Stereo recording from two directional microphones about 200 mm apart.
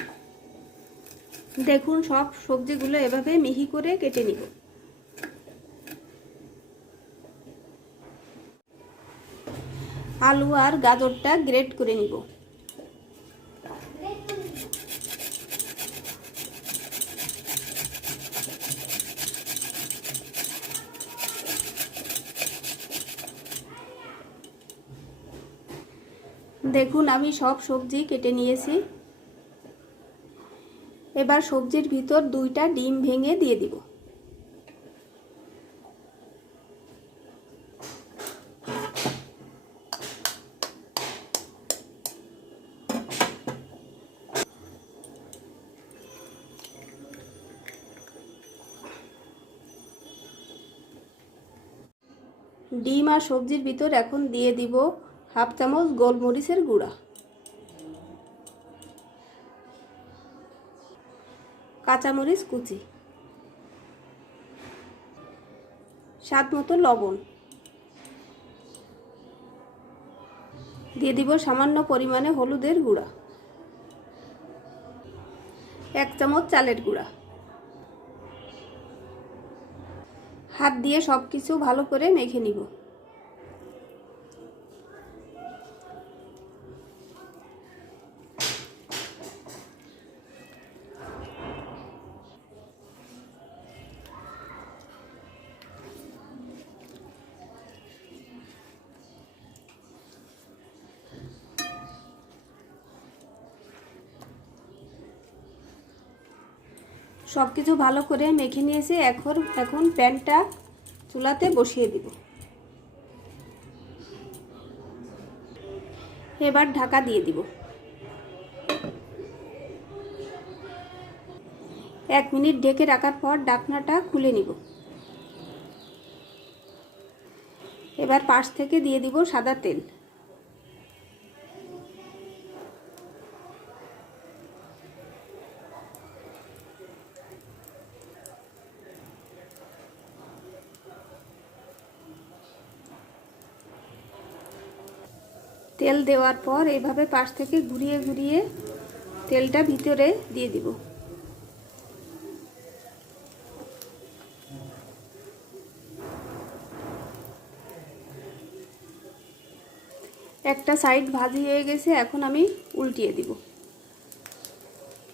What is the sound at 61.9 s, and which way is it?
Speech, 25° left (ahead or behind).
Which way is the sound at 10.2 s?
25° left (ahead or behind).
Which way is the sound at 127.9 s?
25° left (ahead or behind).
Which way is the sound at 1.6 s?
30° left (ahead or behind).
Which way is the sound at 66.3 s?
25° left (ahead or behind).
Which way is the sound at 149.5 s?
25° left (ahead or behind).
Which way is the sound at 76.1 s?
25° left (ahead or behind).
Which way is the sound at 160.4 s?
25° left (ahead or behind).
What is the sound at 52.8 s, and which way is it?
Speech, 20° left (ahead or behind).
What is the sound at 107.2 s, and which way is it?
A woman's voice, 25° left (ahead or behind).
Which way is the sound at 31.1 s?
20° left (ahead or behind).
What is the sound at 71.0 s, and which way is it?
A woman's voice, 25° left (ahead or behind).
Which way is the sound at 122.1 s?
25° left (ahead or behind).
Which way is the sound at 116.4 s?
25° left (ahead or behind).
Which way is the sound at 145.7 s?
25° left (ahead or behind).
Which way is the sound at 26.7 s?
25° left (ahead or behind).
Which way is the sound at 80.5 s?
25° left (ahead or behind).